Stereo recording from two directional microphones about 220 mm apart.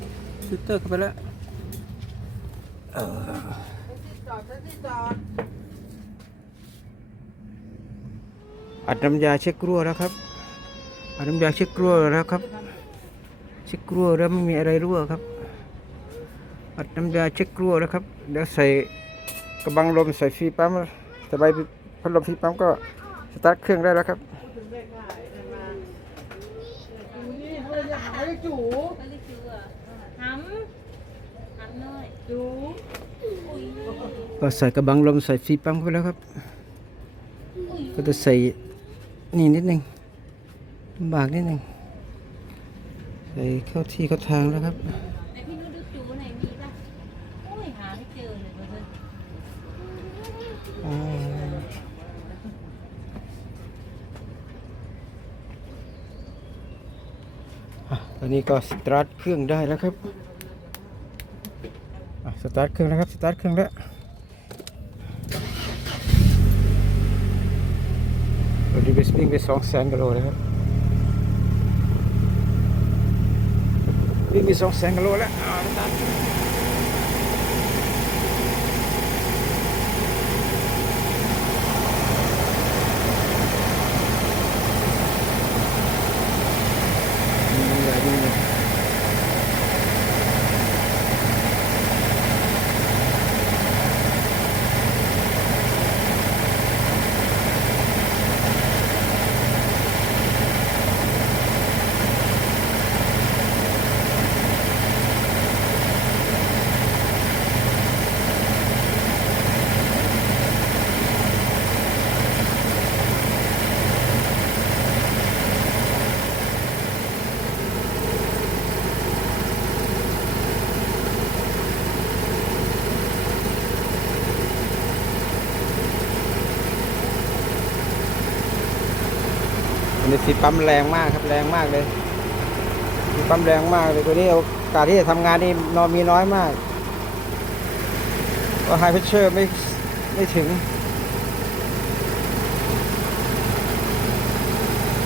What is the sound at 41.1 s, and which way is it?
Speech, 20° right (ahead or behind).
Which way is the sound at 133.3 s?
5° left (ahead or behind).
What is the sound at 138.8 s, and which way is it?
Speech, 10° right (ahead or behind).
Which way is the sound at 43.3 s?
25° right (ahead or behind).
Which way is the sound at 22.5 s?
5° left (ahead or behind).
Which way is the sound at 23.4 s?
10° right (ahead or behind).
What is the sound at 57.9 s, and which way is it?
Speech, centre (ahead or behind).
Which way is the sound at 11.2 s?
10° right (ahead or behind).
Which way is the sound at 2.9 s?
15° right (ahead or behind).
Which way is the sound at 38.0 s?
20° right (ahead or behind).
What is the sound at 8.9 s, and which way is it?
Speech, 10° right (ahead or behind).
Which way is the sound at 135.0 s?
5° left (ahead or behind).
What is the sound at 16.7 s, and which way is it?
Speech, 5° right (ahead or behind).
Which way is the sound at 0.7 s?
15° right (ahead or behind).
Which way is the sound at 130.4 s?
Centre (ahead or behind).